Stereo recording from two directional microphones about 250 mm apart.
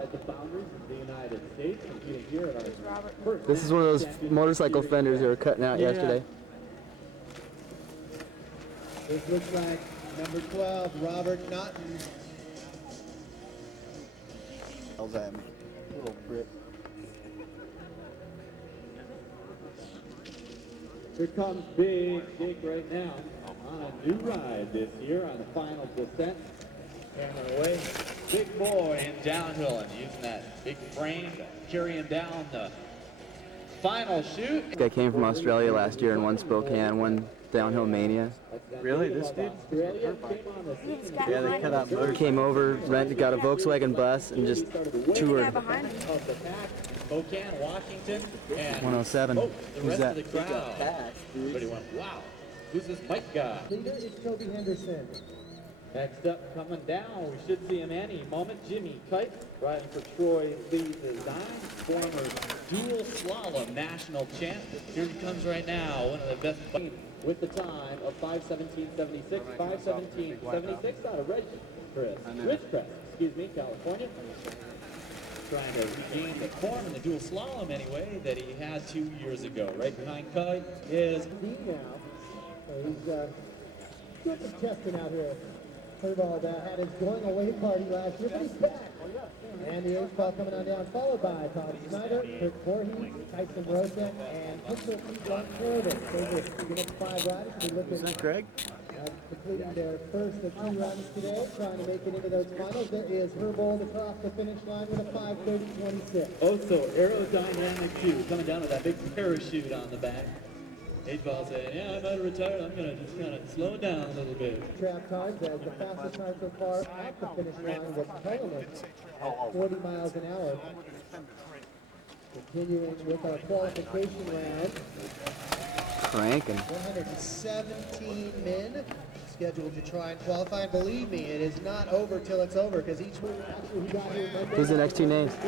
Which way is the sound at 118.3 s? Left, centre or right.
Centre.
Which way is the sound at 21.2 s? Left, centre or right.
Centre.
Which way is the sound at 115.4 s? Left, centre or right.
Centre.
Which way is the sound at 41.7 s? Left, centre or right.
Centre.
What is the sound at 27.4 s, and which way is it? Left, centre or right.
Speech, centre.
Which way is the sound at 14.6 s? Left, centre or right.
Centre.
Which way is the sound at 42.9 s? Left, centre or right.
Right.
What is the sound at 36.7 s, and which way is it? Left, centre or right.
Speech, right.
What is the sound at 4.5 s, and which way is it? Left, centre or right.
Speech, right.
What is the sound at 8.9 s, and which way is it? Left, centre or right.
Speech, centre.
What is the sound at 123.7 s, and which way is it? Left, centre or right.
Speech, centre.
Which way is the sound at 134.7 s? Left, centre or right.
Centre.